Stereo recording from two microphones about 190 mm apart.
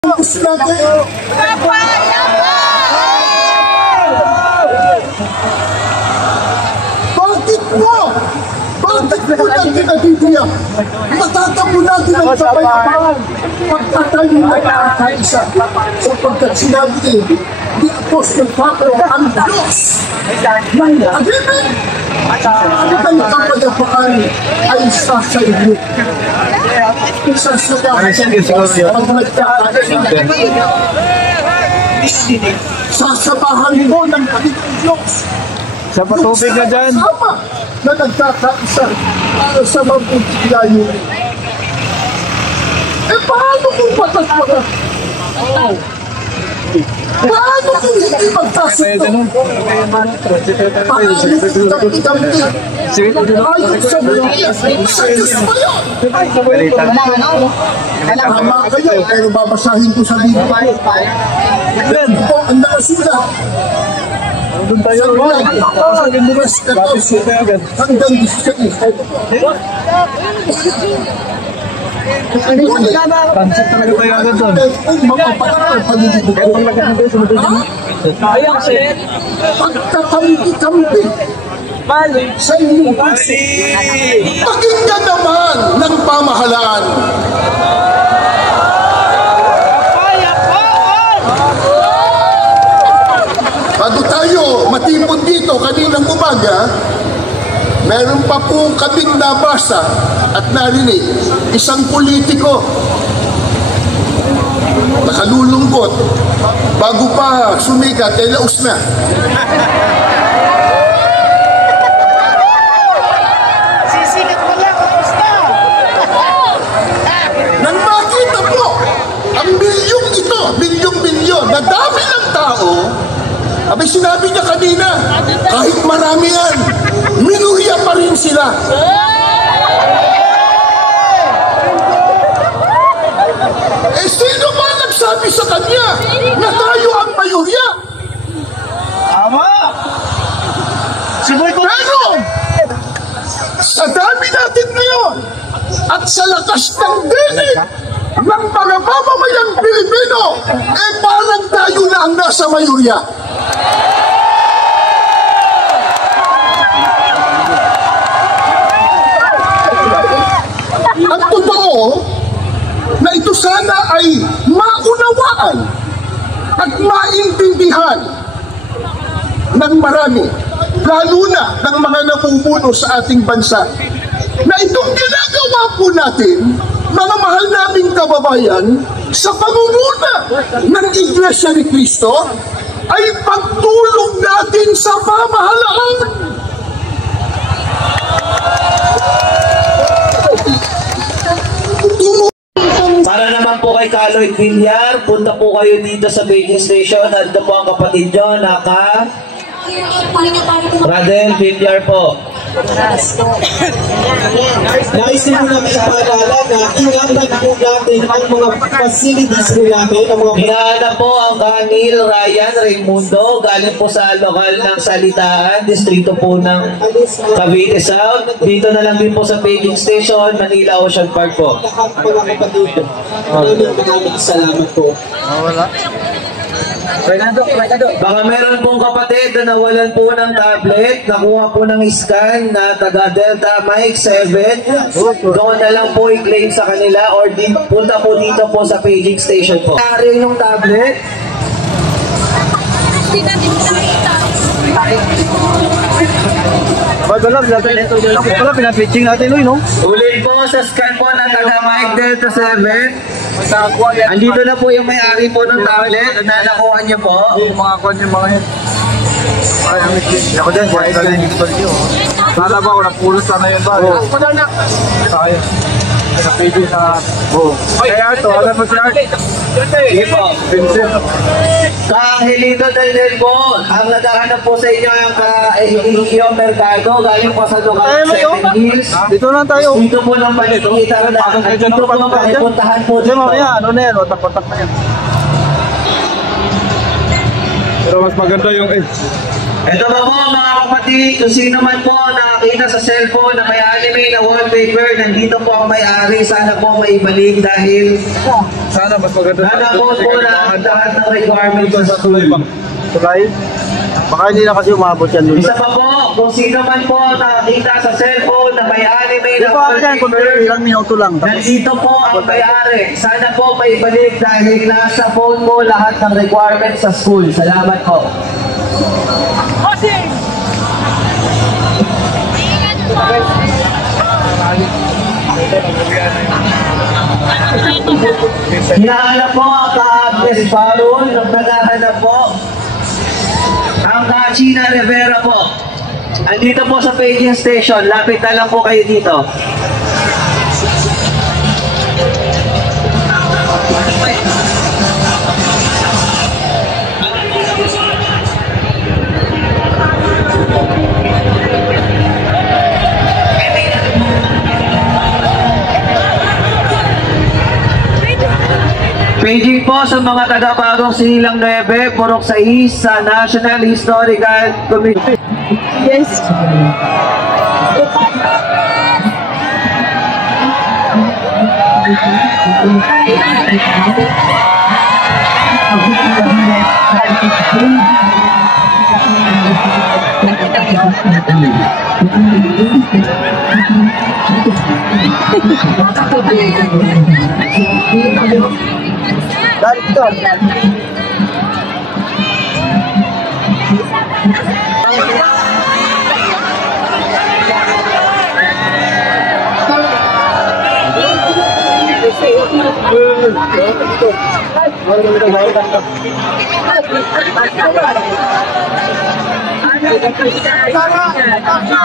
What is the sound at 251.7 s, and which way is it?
A man's voice, 60° right (ahead or behind).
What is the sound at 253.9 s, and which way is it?
A man's voice, 60° right (ahead or behind).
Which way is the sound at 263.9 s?
25° right (ahead or behind).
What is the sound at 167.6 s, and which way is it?
A man's voice, centre (ahead or behind).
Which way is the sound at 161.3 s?
10° right (ahead or behind).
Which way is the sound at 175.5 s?
5° left (ahead or behind).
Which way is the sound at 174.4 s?
10° right (ahead or behind).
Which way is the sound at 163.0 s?
Centre (ahead or behind).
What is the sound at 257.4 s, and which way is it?
A man's voice, 20° left (ahead or behind).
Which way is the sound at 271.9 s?
40° right (ahead or behind).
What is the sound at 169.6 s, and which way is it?
A man's voice, centre (ahead or behind).